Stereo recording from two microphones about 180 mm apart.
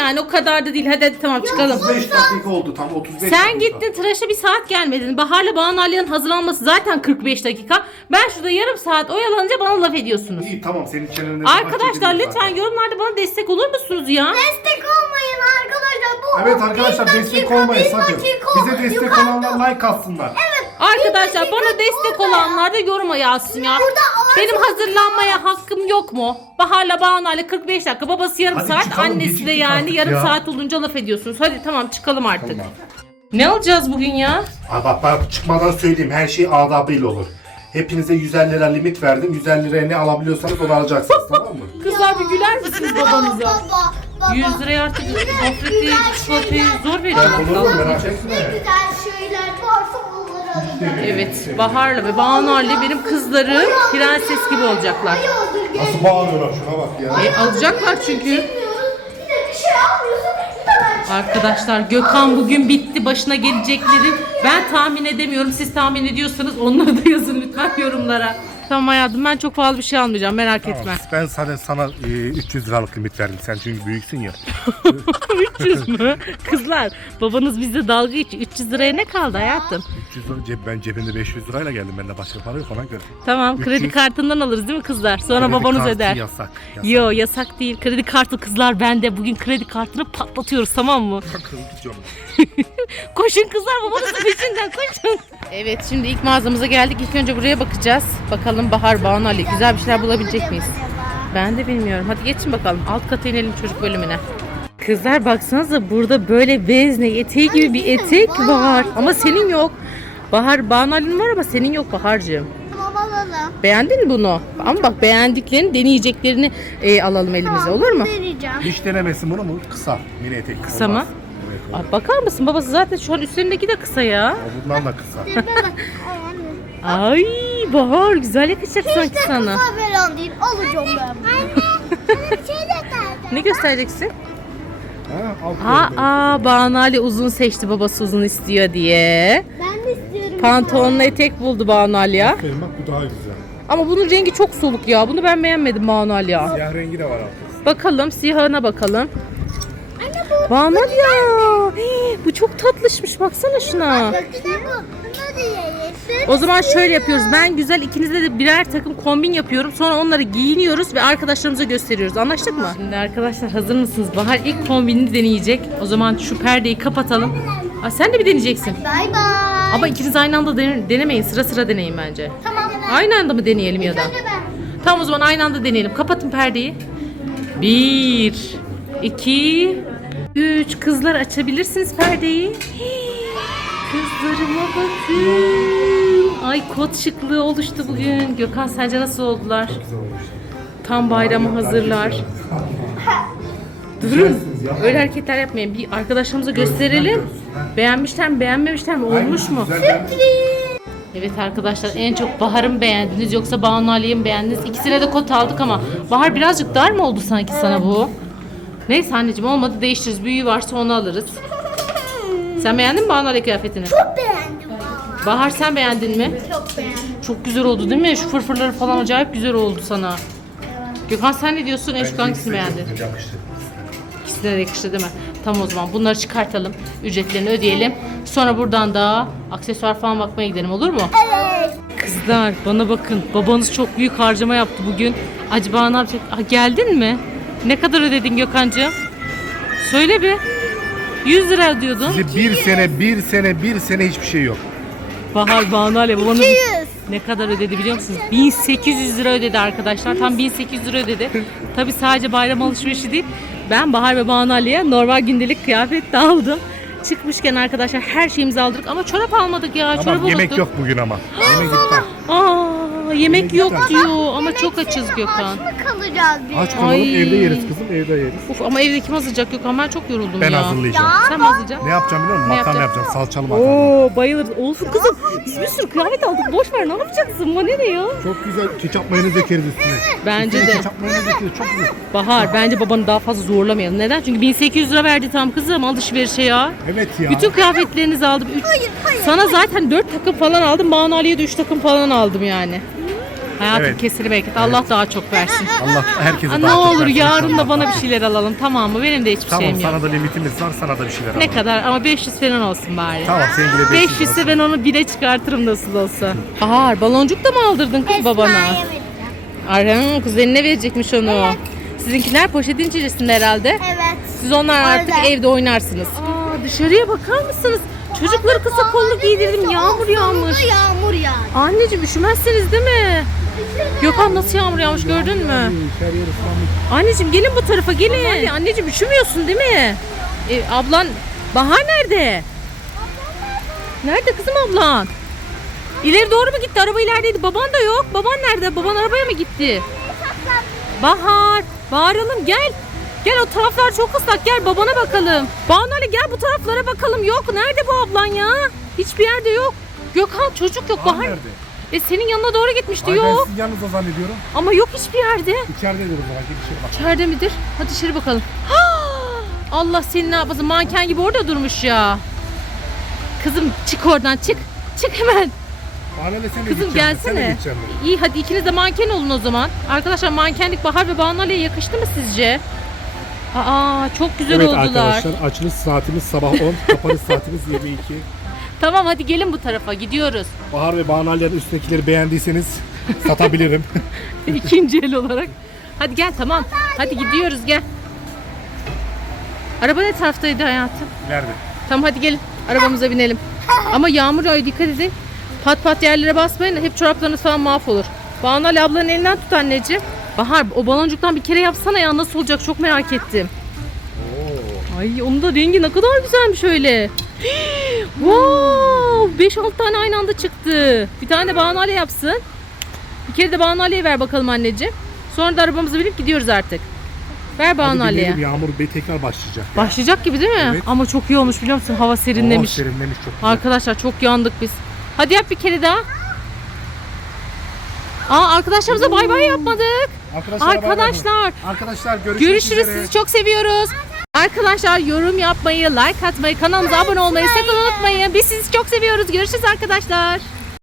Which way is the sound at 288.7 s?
15° right (ahead or behind).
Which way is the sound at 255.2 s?
5° left (ahead or behind).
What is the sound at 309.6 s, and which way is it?
Speech, centre (ahead or behind).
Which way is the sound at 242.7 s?
10° right (ahead or behind).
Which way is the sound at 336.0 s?
10° left (ahead or behind).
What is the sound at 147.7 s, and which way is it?
A woman's voice, 10° left (ahead or behind).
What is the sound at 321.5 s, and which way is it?
A woman's voice, 15° left (ahead or behind).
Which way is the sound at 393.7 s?
20° left (ahead or behind).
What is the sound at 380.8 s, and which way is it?
Speech, 40° left (ahead or behind).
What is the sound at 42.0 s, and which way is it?
A woman's voice, 5° left (ahead or behind).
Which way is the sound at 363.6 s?
Centre (ahead or behind).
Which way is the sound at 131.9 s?
Centre (ahead or behind).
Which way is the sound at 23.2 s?
5° left (ahead or behind).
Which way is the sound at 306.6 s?
5° right (ahead or behind).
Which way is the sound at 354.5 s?
10° left (ahead or behind).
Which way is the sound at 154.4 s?
Centre (ahead or behind).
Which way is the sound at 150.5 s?
15° left (ahead or behind).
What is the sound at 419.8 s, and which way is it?
Speech, 10° left (ahead or behind).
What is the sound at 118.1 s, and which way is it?
Speech, 15° right (ahead or behind).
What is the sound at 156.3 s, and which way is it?
A woman's voice, 15° left (ahead or behind).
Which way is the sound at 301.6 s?
5° left (ahead or behind).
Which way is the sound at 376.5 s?
Centre (ahead or behind).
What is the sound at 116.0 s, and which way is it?
Speech, 30° left (ahead or behind).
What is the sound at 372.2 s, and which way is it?
Speech, 5° left (ahead or behind).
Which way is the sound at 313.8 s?
15° right (ahead or behind).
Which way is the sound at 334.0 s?
10° right (ahead or behind).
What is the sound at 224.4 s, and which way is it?
Speech, centre (ahead or behind).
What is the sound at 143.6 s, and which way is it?
A woman's voice, 15° left (ahead or behind).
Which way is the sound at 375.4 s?
35° left (ahead or behind).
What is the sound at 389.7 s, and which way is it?
Speech, 5° left (ahead or behind).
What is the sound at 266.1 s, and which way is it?
Speech, 15° left (ahead or behind).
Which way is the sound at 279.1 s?
20° right (ahead or behind).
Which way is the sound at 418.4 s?
50° left (ahead or behind).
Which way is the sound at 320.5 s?
45° right (ahead or behind).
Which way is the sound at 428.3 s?
Centre (ahead or behind).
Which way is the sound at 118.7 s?
10° right (ahead or behind).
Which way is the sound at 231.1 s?
20° left (ahead or behind).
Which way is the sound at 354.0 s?
10° right (ahead or behind).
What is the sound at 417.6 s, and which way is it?
Speech, 5° left (ahead or behind).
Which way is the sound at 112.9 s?
Centre (ahead or behind).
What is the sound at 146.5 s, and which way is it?
Speech, 65° left (ahead or behind).